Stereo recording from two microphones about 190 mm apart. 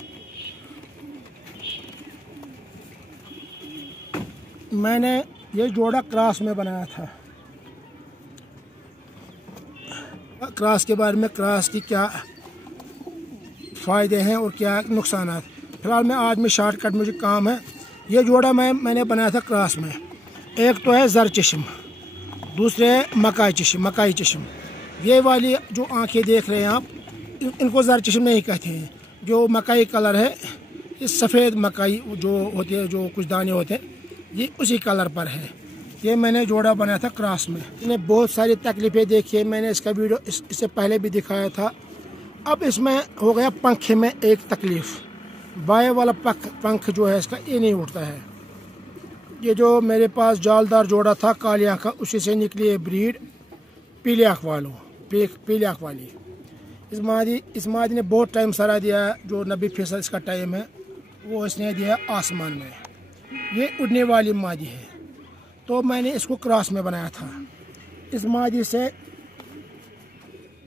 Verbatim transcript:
मैंने ये जोड़ा क्रॉस में बनाया था। क्रॉस के बारे में, क्रॉस की क्या फ़ायदे हैं और क्या नुकसान। फिलहाल मैं आज में शॉर्टकट मुझे काम है। ये जोड़ा मैं मैंने बनाया था क्रॉस में। एक तो है ज़र चश्म, दूसरे है मकाई चश्म। मकाई चश्म ये वाली जो आंखें देख रहे हैं आप, इनको ज़र चश्म नहीं कहते हैं। जो मकाई कलर है, इस सफ़ेद मकाई जो होती है, जो कुछ दाने होते हैं, ये उसी कलर पर है। ये मैंने जोड़ा बनाया था क्रॉस में। इन्हें बहुत सारी तकलीफ़ें देखी है, मैंने इसका वीडियो इस, इससे पहले भी दिखाया था। अब इसमें हो गया पंखे में एक तकलीफ़, बाएं वाला पंख पंख जो है इसका, ये नहीं उठता है। ये जो मेरे पास जालदार जोड़ा था काली आँख का, उसी से निकली है ब्रीड पीली आँख वालों पी, पीली आँख वाली। इस मादी इस मादी ने बहुत टाइम सरा दिया, जो नब्बे फीसद इसका टाइम है वो इसने दिया आसमान में। ये उड़ने वाली मादी है, तो मैंने इसको क्रॉस में बनाया था। इस मादी से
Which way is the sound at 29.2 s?
20° left (ahead or behind).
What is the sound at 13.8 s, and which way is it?
Speech, 10° left (ahead or behind).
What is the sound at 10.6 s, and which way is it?
Speech, 15° left (ahead or behind).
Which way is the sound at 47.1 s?
5° right (ahead or behind).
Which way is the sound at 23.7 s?
10° left (ahead or behind).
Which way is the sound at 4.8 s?
10° left (ahead or behind).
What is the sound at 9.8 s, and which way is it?
Music, 5° left (ahead or behind).